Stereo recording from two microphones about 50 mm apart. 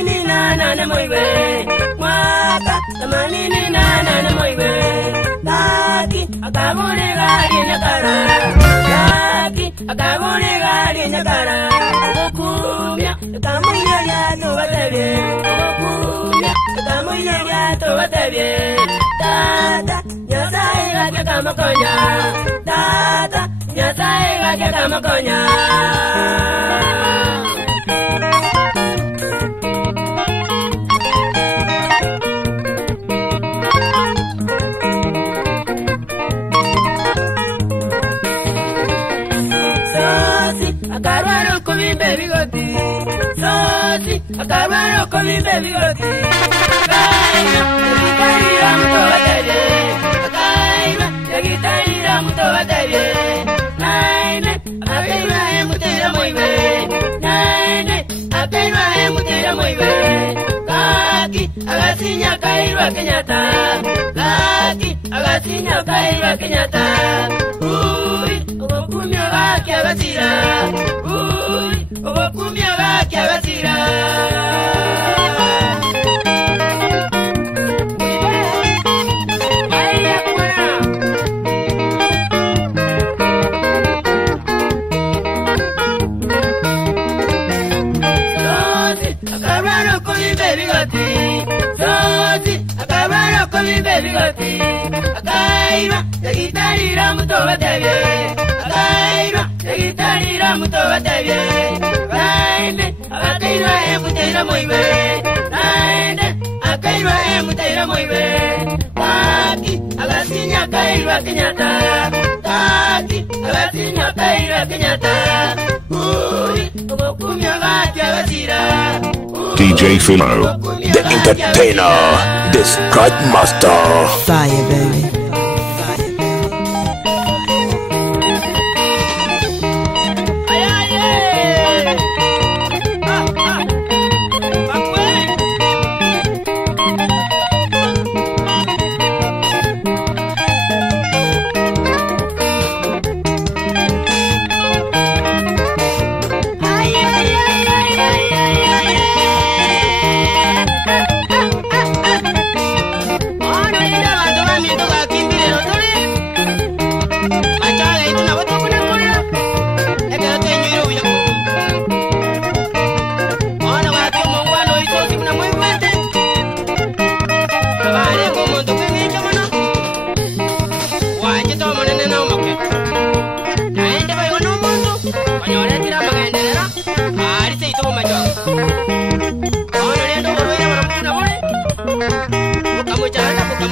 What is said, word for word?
na na na moi we mwaka tamanini na na na moi we taki akagone gari nyakara taki akagone gari nyakara okumya tamuya ya to batebye okumya tamuya ya to batebye tata nyasai ga kama konya tata nyasai ga kama konya Akarwaro komi baby goti, sosi. Akarwaro komi baby goti. Kaina, yagitari ramuto bataye. Kaina, yagitari ramuto bataye. Naine, apena emutera muy bien. Naine, apena emutera muy bien. Kaki, agasinya kairwa kenyata. Kaki, agasinya kairwa kenyata. Uy, okumyo gaki agasira. Uy, okumyo gaki agasira. Akairwa, yagitari ramuto batebye. Akairwa, yagitari ramuto batebye. Naine, akairwa emutera muy bien. Naine, akairwa emutera muy bien. Taki, agasinya kairwa kenyata. Taki, agasinya kairwa kenyata. Uy, okumyo gaki agasira. D J Philo, the entertainer, the Scratch Master. Fire, baby.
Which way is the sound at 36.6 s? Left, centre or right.
Right.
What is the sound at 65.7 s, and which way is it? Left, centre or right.
Music, right.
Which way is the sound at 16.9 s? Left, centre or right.
Right.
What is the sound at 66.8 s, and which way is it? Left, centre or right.
Music, right.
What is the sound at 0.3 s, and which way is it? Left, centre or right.
Music, right.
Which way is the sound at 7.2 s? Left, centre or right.
Right.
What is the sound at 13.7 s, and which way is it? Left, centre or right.
Music, right.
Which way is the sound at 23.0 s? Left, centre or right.
Right.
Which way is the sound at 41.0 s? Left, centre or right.
Right.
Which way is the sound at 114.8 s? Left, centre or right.
Right.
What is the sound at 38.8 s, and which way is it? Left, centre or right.
Music, right.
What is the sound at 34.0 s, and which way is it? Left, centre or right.
Music, right.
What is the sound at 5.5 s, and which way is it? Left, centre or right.
Music, right.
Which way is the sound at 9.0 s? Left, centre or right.
Right.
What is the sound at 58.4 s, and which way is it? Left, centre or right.
Music, right.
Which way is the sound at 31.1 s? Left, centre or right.
Right.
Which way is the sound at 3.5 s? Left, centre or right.
Right.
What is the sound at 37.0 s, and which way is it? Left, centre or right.
Music, right.